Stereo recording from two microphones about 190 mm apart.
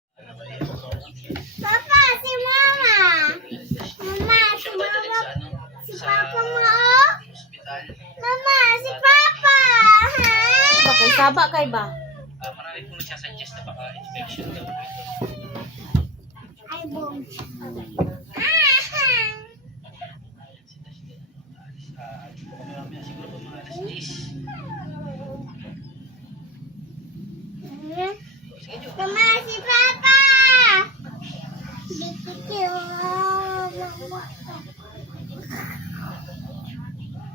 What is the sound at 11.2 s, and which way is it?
A child's voice, centre (ahead or behind).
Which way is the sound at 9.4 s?
10° right (ahead or behind).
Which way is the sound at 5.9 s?
Centre (ahead or behind).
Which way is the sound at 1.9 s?
15° right (ahead or behind).